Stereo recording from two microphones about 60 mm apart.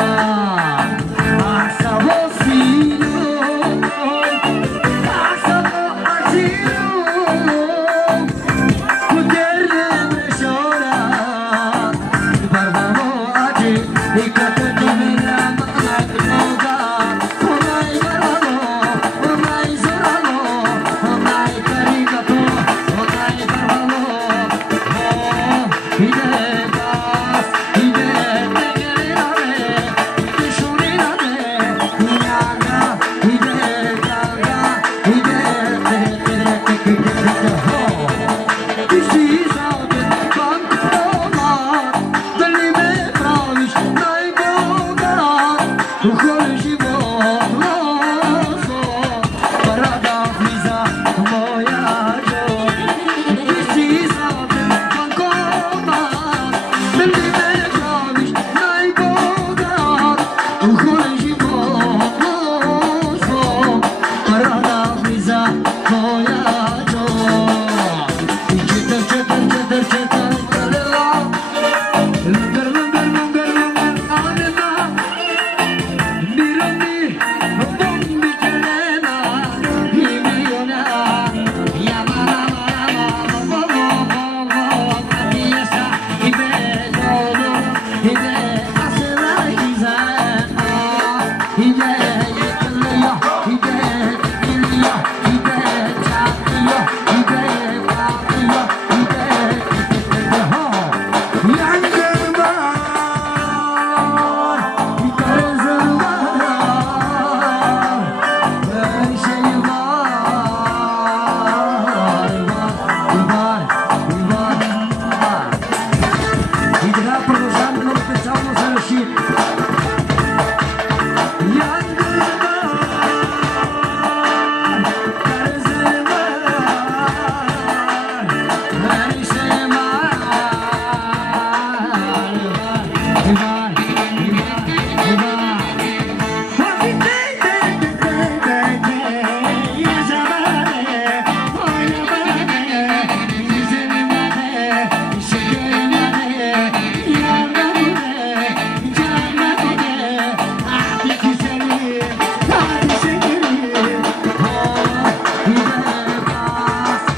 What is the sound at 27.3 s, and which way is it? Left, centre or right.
Music, centre.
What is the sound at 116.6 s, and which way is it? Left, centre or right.
Music, centre.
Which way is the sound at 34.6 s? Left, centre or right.
Centre.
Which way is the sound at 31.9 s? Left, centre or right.
Centre.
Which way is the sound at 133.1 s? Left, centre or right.
Centre.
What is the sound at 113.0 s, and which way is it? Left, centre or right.
Music, centre.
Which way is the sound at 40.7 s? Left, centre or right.
Centre.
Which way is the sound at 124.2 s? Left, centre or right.
Centre.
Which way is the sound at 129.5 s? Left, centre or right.
Centre.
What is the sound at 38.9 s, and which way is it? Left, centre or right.
Music, centre.